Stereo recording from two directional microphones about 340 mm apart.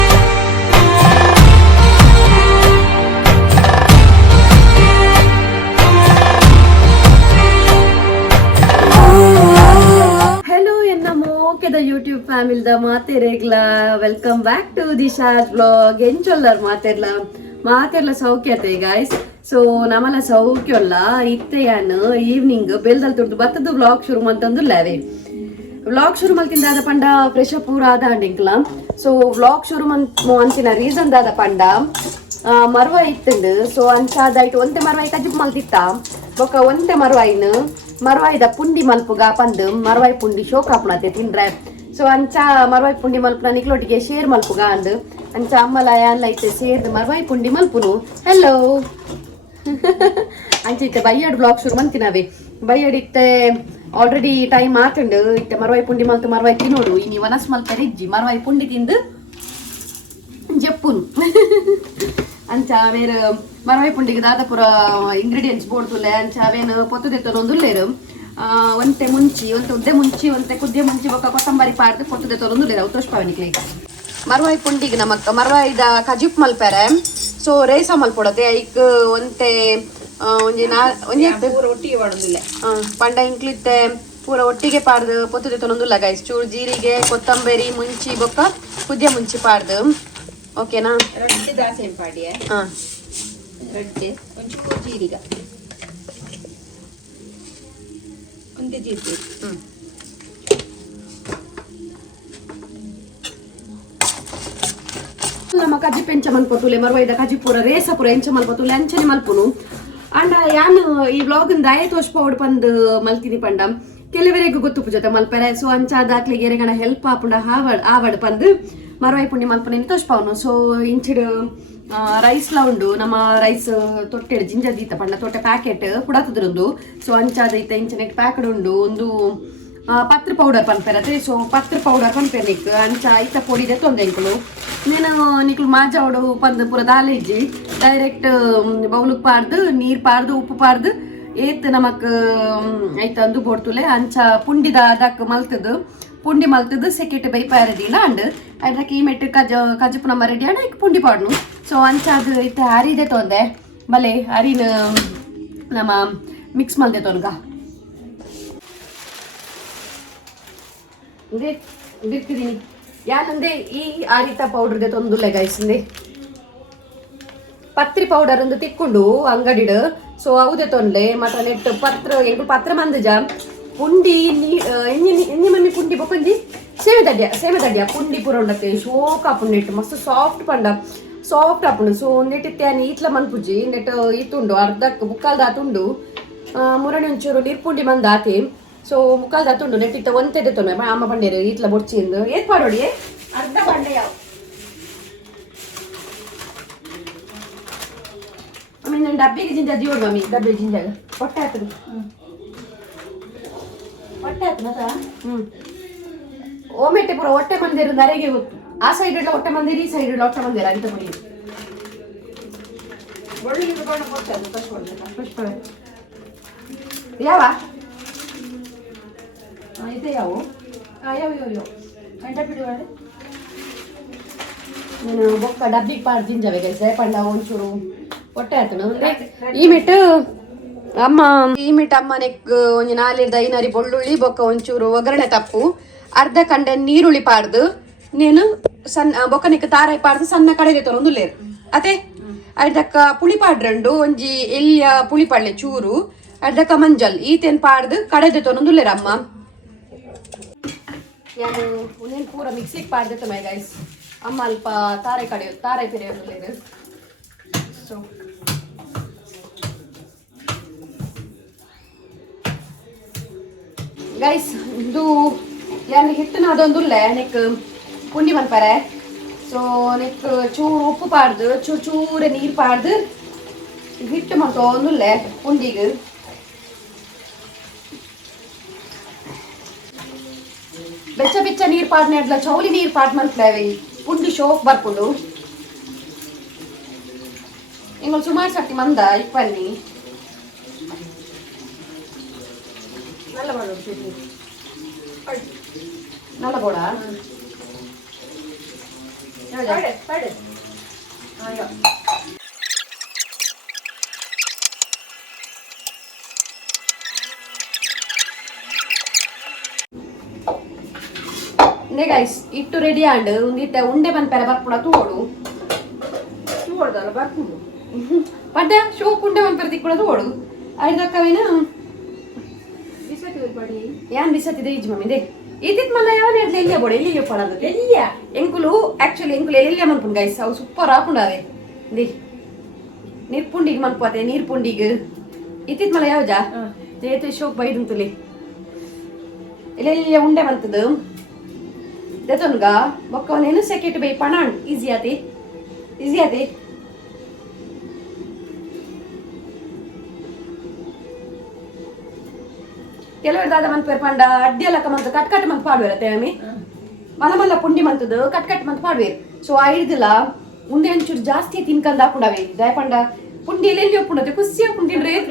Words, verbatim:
YouTube ಫ್ಯಾಮಿಲಿದ ಮಾತೆರೆಗ್ಲ welcome back to ದಿಶಾಸ್ blog ಎಂಚೊಲ್ಲರ್ ಮಾತೆರ್ಲ ಮಾತೆರ್ಲ ಸೌಖ್ಯತೆ guys. So ನಮ್ಮಲ ಸೌಖ್ಯಲ್ಲ ಇತ್ತೆಯಾನು evening ಬೇಲ್ದಲ್ಲಿ ತುರ್ದು ಬತ್ತದು vlog ಶುರು ಮಂತಂದು ಲೆವೆ ವ್ಲಾಗ್ ಶುರು ಮಲ್ತಿಂದ ಆದ ಪಂಡ ಫ್ರೆಶ್ ಅಪ್ ಪೂರ ಆದ ಅಂಡಿಂಕ್ಲ. ಸೊ ವ್ಲಾಗ್ ಶುರು ಮಂತ್ ಅಂಚಿನ ರೀಸನ್ ದಾದ ಪಂಡ ಮರ್ವ ಇತ್ತಂಡು. ಸೊ ಅಂಚಾದಾಯ್ತು ಒಂತೆ ಮರ್ವಾಯಿ ಕಜಿಪ್ ಮಲ್ತಿತ್ತ ಬೊಕ್ಕ ಒಂತೆ ಮರ್ವಾಯಿನ ಮರ್ವಾಯಿದ ಪುಂಡಿ ಮಲ್ಪುಗ ಪಂದು ಮರ್ವಾಯಿ ಪುಂಡಿ ಶೋಕಾಪುಣತೆ ತಿಂಡ್ರೆ. ಸೊ ಅಂಚ ಮರ್ವಾಯಿ ಪುಂಡಿ ಮಲ್ಪುನ ನಿಕ್ಲೊಟ್ಟಿಗೆ ಶೇರ್ ಮಲ್ಪುಗ ಅಂದು ಅಂಚ ಅಮ್ಮಲ ಯಾನ್ಲ ಐತೆ ಸೇರ್ದು ಮರ್ವಾಯಿ ಪುಂಡಿ ಮಲ್ಪುನು. ಹೆಲೋ ಅಂಚಿತ್ತೆ ಬೈಯಡ್ ಬ್ಲಾಗ್ ಶುರು ಮಂತಿನವೆ ಬೈಯಡ್ ಇತ್ತೆ ಆಲ್ರೆಡಿ ಟೈಮ್ ಆತಂಡು ಇತ್ತೆ ಮರ್ವಾಯಿ ಪುಂಡಿ ಮಲ್ತು ಮರ್ವಾಯಿ ತಿನ್ನೋಡು ಇನಿ ವನಸ್ ಮಲ್ತಾರೆ ಇಜ್ಜಿ ಮರ್ವಾಯಿ ಪುಂಡಿ ತಿಂದು ಜಪ್ಪುನು ಅಂಚ ಅವೇರು ಮರವಾಯಿ ಪುಂಡಿಗೆ ದಾದ ಪುರ ಇಂಗ್ರೀಡಿಯೆಂಟ್ಸ್ ಬೋಡ್ತುಲ್ಲೆ ಅಂಚ ಅವೇನು ಪೊತ್ತುದೆತ್ತೊಂದುಲ್ಲೇರು ಒಂತೆ ಮುಂಚಿ ಒಂತೆ ಉದ್ದೆ ಮುಂಚಿ ಒಂತೆ ಕುದ್ದೆ ಮುಂಚಿ ಬೊಕ್ಕ ಕೊತ್ತಂಬರಿ ಪಾಡ್ದು ಪೊತ್ತುದೆತ್ತೊಂದುಲ್ಲೇರು ಅವತೋಷ್ ಪಾವನಿಕ್ಲಿ ಮರವಾಯಿ ಪುಂಡಿಗೆ ನಮಕ್ ಮರವಾಯಿದ ಕಜಿಪ್ ಮಲ್ಪೆರೆ. ಸೊ ರೇಸ ಮಲ್ಪೊಡತೆ ಐಕ್ ಒಂತೆ ಒಂಜಿನ ಒಟ್ಟಿಗೆ ಮಾಡೋದಿಲ್ಲ ಪಂಡ ಇಂಕ್ಲಿತ್ತೆ ಪೂರ ಒಟ್ಟಿಗೆ ಪಾಡ್ದು ಪೊತ್ತುದೆತ್ತೊಂದುಲ್ಲ ಗೈಸ್. ಚೂರು ಜೀರಿಗೆ ಕೊತ್ತಂಬರಿ ಮುಂಚಿ ಬೊಕ್ಕ ಕುದ್ದೆ ಮುಂಚಿ ಪಾಡ್ದು ಓಕೆನಾ. ರೊಟ್ಟಿ ದಾಸೆ ಪಾಡಿಯ ಹಾಂ ರೊಟ್ಟಿ ಒಂಚೂರು ಜೀರಿಗೆ ಒಂದೇ ಜೀರಿಗೆ ಹ್ಞೂ ನಮ್ಮ ಕಜ್ಜಿ ಪೆಂಚ ಮಲ್ಪತುಲೆ ಮರವೈದ ಕಜ್ಜಿ ಪೂರ ರೇಸ ಪೂರ ಎಂಚ ಮಲ್ಪತುಲೆ ಅಂಚನೆ ಮಲ್ಪುನು ಅಂಡ ಯಾನು ಈ ವ್ಲಾಗಿಂದ ಆಯ ತೋಷ್ಪೌಡ್ ಬಂದು ಮಲ್ತೀನಿ ಪಂಡ ಕೆಲವರೆಗೂ ಗೊತ್ತು ಜೊತೆ ಮಲ್ಪೆರೆ. ಸೊ ಅಂಚ ದಾಖಲೆಗೆ ಎರೆಗಣ ಹೆಲ್ಪ್ ಆಪುಂಡ ಆವಡ್ ಆವಡ್ ಬಂದು ಮರವಾಯಿ ಪುಂಡಿ ಮಲ್ಪನೆ ತೋಷ್ಪವನು. ಸೊ ಇಂಚಿಡು ರೈಸ್ಲ ಉಂಡು ನಮ್ಮ ರೈಸ್ ತೊಟ್ಟೆಡು ಜಿಂಜರ್ ದೀತ ಪಂಡ ತೊಟ್ಟೆ ಪ್ಯಾಕೆಟ್ ಕುಡಾತದ್ರೊಂದು. ಸೊ ಅಂಚಾದೈತೆ ಇಂಚನೆಟ್ ಪ್ಯಾಕೆಟ್ ಉಂಡು ಒಂದು ಪತ್ರ ಪೌಡರ್ ಪನ್ಪೆರತ್ತೆ. ಸೊ ಪತ್ರ ಪೌಡರ್ ಪನ್ಪೆರ್ ನಿಕ್ ಅಂಚ ಐತ ಪೊಡಿದೆ ತೊಂದೆ ಇಂಕಲು నేను నీకు మాజావుడు పందు పూర దాలేజి డైరెక్ట్ బౌలుకు పార్దు నీరు పార్దు ఉప్పు పార్దు ಏತ್ ನಮಕ್ ಐತ ಅಂದು ಬೋಡ್ತುಲೆ ಅಂಚ ಪುಂಡಿದ ಅದಕ್ಕೆ ಮಲ್ತದು ಪುಂಡಿ ಮಲ್ತದು ಸೆಕೆಟ್ ಬೈ ಪಾರದಿಲ್ಲ ಅಂಡ್ ಅದಕ್ಕೆ ಈ ಮೆಟ್ಟು ಕಜ ಕಜಪು ನಮ್ಮ ರೆಡಿ ಆಡ ಈಗ ಪುಂಡಿ ಪಾಡ್ನು. ಸೊ ಅಂಚ ಅದು ಐತ ಅರಿದೆ ತೊಂದೆ ಬಲೆ ಅರಿನ ನಮ್ಮ ಮಿಕ್ಸ್ ಮಲ್ದೆ ತೊನ್ಗ ಇಂದೆ ಬಿಡ್ತಿದ್ದೀನಿ ಯಾಕಂದ್ರೆ ಈ ಆರಿತ ಪೌಡರ್ದೆ ತೊಂದುಲ್ಲೆ ಗೈಸಿಂದೆ ಪತ್ರಿ ಪೌಡರ್ ಒಂದು ತಿಕ್ಕೊಂಡು ಅಂಗಡಿಡು. ಸೊ ಹೌದೇ ತೊಂದ್ಲೆ ಮತ್ತ ನೆಟ್ ಪತ್ರ ಎಂಟು ಪತ್ರ ಮಂದಜ ಪುಂಡಿ ನೀ ಎಣ್ಣೆ ಎಣ್ಣೆ ಮಮ್ಮಿ ಪುಂಡಿ ಬೊಕ್ಕಂಜಿ ಸೇವೆ ದಡ್ಯ ಸೇವೆ ದಡ್ಯ ಪುಂಡಿ ಪೂರ ಉಂಡತ್ತೆ ಶೋಕ್ ಆಪುಂಡು ನೆಟ್ ಮಸ್ತ್ ಸಾಫ್ಟ್ ಪಂಡ ಸಾಫ್ಟ್ ಆಪುಂಡು. ಸೊ ನೆಟ್ಟಿತ್ತೆ ಈತ್ಲ ಮನ್ಪುಜಿ ನೆಟ್ ಈತುಂಡು ಅರ್ಧಕ್ಕೆ ಮುಕ್ಕಾಲ್ದ ಆತುಂಡು ಮುರಣಿ ಒಂಚೂರು ನೀರು ಪುಂಡಿ ಮಂದ ಆತಿ. ಸೊ ಮುಕ್ಕಾಲ್ದ ಆತುಂಡು ನೆಟ್ಟಿತ್ತ ಒಂತೆದೆ ತೊಂದೆ ಅಮ್ಮ ಬಂಡೇರು ಈತ್ಲ ಬೊಡ್ಚಿಂದು ಏತ್ ಮಾಡೋಡಿ ಅರ್ಧ ಬಂಡೆ ಯಾವ आम्ही डब्बेಗೆ जिंजा दियो मम्मी डब्बे जिंजा ಹೊಟ್ಟೆ ಆತರು ಹೊಟ್ಟೆ ಆತ ಮತ ಹ್ಮ್ ಓಮೆಟೆ ಪುರ ಹೊಟ್ಟೆ ಮಂದಿರ ನರೆಗೆ ಗೊತ್ತು ಆ ಸೈಡ್ ಎಲ್ಲ ಹೊಟ್ಟೆ ಮಂದಿರ ಈ ಸೈಡ್ ಎಲ್ಲ ಹೊಟ್ಟೆ ಮಂದಿರ ಅಂತ ಬಡಿ ಬಳ್ಳಿ ದುಕಾನ ಕೊಡ್ತಾ ಇದೆ ಕಷ್ಟೊಂದಿಲ್ಲ ಕಷ್ಟವೇ ಯಾವ ಆ ಇದೆ ಯಾವ ಆ ಯಾವ ಯಾವ ಯಾವ ಎಂಟ ಬಿಡುವಾರೆ ನಾನು ಬೊಕ್ಕ ಡಬ್ಬಿಗೆ ಪಾರ್ ಜಿಂಜವೆ ಗೈಸ್ ಪಂಡ ಒಂಚೂರು ಹೊಟ್ಟೆ ಆತನು ಈ ಮಿಟ್ಟು ಅಮ್ಮ ಈ ಮಿಟ್ಟು ಅಮ್ಮನೆ ಒಂಜಿ ನಾಲಿರ್ದ ಐನಾರಿ ಬೆಳ್ಳುಳ್ಳಿ ಬೊಕ್ಕ ಒಂಚೂರು ಒಗ್ಗರಣೆ ತಪ್ಪು ಅರ್ಧ ಕಂಡೆ ನೀರುಳ್ಳಿ ಪಾರ್ದು ನೀನು ಸಣ್ಣ ಬೊಕ್ಕ ನಿಕ್ಕ ತಾರಾಯಿ ಪಾರ್ದು ಸಣ್ಣ ಕಡೆದೆ ತೊಗೊಂಡು ಲೇರು ಅತೆ ಅರ್ಧಕ್ಕ ಪುಳಿ ಪಾಡ್ರಂಡು ಒಂಜಿ ಎಲ್ಲಿಯ ಪುಳಿ ಪಳ್ಳೆ ಚೂರು ಅರ್ಧಕ್ಕ ಮಂಜಲ್ ಈತೇನ್ ಪಾಡ್ದು ಕಡೆದೆ ತೊಗೊಂಡು ಲೇರು ಅಮ್ಮ ಯಾನು ಒಂದೇನು ಪೂರ ಮಿಕ್ಸಿಗೆ ಪಾಡ್ದೆ ತೊಮೆ ಗೈಸ್ ಅಮ್ಮ ಅಲ್ಪ ತಾರಾಯಿ ಕಡೆ ತಾರಾಯಿ ಪೆರೆಯೋದು ಲೇರು ಸೊ ಗೈಸ್ ಇದು ಯಾರು ಹಿಟ್ಟನ ಅದೊಂದುಲ್ಲೆ ನೆಕ್ ಪುಂಡಿ ಮನ್ಪರೆ ಸೊ ನೆಕ್ ಚೂರು ಉಪ್ಪು ಪಾಡ್ದು ಚೂರು ಚೂರೆ ನೀರು ಪಾಡ್ದು ಹಿಟ್ಟು ಮಂತ ಒಂದುಲ್ಲೆ ಪುಂಡಿಗೆ ಬೆಚ್ಚ ಬೆಚ್ಚ ನೀರು ಪಾಡ್ನೆ ಅಡ್ಲ ಚೌಲಿ ನೀರು ಪಾಡ್ ಮನ್ಪ್ಲೇವೆ ಪುಂಡಿ ಶೋಕ್ ಬರ್ಕೊಂಡು ಇಂಗಳು ಸುಮಾರು ಸರ್ತಿ ಮಂದ ಇಪ್ಪನ್ನಿ ನಲ್ಲ ಮಾಡೋದು ಚಟ್ನಿ ನಲ್ಲ ಬೋಡ ಗೈಸ್ ಇಟ್ಟು ರೆಡಿ ಆಂಡ್ ಒಂದಿಟ್ಟ ಉಂಡೆ ಬಂದ್ಪೆಲ್ಲ ಬರ್ಪುಡ ತೋಡು ತೋಡ್ದಲ್ಲ ಬರ್ಕೊಂಡು ಪಡ್ಡ ಶೋಕ್ ಉಂಡೆ ಬಂದ್ಪೆರ ತಿಕ್ಕೊಳ ತೋಡು ಐದಕ್ಕವೇನ ಯಾನ್ ಬಿಸತ್ತಿದೆ ಈಜ್ ಮಮ್ಮಿದೆ ಇದಿತ್ ಮಲ್ಲ ಯಾವನ ಇರ್ಲಿ ಎಲ್ಲಿಯ ಬೋಡ ಎಲ್ಲಿಯ ಪಡದು ಎಲ್ಲಿಯ ಎಂಕುಲು ಆಕ್ಚುಲಿ ಎಂಕುಲು ಎಲ್ಲಿಯ ಮನ್ಪುಂಡು ಗೈಸ್ ಅವು ಸೂಪರ್ ಹಾಕೊಂಡಾವೆ ದಿ ನೀರ್ ಪುಂಡಿಗೆ ಮನ್ಪೋತೆ ನೀರ್ ಪುಂಡಿಗೆ ಇತ್ತಿತ್ ಮಲ್ಲ ಯಾವಜಾ ಏತು ಶೋಕ್ ಬೈದುಂತುಲಿ ಎಲ್ಲೆಲ್ಲಿಯ ಉಂಡೆ ಬಂತದು ದೇತೊನ್ಗ ಬೊಕ್ಕವನೇನು ಸೆಕೆಟ್ ಬೈ ಪಣಾಣ್ ಈಸಿ ಆತಿ ಈಸಿ ಆತಿ ಕೆಲವರು ದಾದ ಮಂತ್ ಪಂಡ ಅಡ್ಡಿ ಎಲ್ಲ ಮಂತ್ ಕಟ್ ಕಟ್ ಮಂತ್ ಪಾಡ್ಬೇರತ್ತೆ ಅಮ್ಮಿ ಮಲ್ಲ ಮಲ್ಲ ಪುಂಡಿ ಮಂತದ್ದು ಕಟ್ ಕಟ್ ಮಂತ್ ಪಾಡ್ಬೇರು ಸೊ ಐದಿಲ್ಲ ಮುಂದೆ ಒಂಚೂರು ಜಾಸ್ತಿ ತಿನ್ಕಂದು ಹಾಕೊಂಡವೆ ದಯಪಂಡ ಪುಂಡಿ ಎಲ್ಲಿ ಒಪ್ಪುಂಡತೆ ಖುಷಿಯ ಪುಂಡಿ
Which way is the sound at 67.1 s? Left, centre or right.
Centre.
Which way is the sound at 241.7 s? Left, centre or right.
Centre.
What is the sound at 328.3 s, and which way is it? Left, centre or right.
A woman's voice, centre.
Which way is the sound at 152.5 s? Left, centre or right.
Centre.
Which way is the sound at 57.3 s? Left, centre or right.
Centre.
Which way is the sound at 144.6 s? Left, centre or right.
Centre.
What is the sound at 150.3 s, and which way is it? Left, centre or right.
Speech, right.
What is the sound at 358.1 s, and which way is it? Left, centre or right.
A woman's voice, centre.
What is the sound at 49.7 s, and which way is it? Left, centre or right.
Speech, centre.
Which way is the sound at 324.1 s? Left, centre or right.
Centre.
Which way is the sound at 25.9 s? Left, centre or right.
Centre.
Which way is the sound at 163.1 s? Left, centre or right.
Centre.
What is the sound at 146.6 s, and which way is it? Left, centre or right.
A woman's voice, centre.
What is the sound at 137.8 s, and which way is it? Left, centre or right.
Speech, right.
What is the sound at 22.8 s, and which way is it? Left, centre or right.
Speech, centre.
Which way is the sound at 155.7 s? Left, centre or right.
Centre.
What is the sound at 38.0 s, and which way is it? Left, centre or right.
Speech, centre.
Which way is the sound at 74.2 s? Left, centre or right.
Centre.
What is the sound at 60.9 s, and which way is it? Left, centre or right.
Speech, centre.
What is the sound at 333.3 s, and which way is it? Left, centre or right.
A woman's voice, centre.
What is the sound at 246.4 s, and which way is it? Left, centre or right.
A woman's voice, centre.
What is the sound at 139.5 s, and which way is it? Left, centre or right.
A woman's voice, centre.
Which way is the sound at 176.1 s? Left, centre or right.
Centre.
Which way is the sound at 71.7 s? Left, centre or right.
Right.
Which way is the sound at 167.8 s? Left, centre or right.
Centre.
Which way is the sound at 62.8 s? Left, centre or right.
Right.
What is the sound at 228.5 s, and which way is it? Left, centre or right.
A woman's voice, centre.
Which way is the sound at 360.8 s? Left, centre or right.
Centre.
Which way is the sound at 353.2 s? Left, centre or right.
Centre.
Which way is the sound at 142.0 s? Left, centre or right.
Right.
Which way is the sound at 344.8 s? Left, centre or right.
Centre.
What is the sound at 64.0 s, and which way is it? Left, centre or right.
Speech, centre.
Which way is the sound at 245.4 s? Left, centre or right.
Centre.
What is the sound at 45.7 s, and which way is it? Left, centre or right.
Speech, centre.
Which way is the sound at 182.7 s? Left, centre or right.
Centre.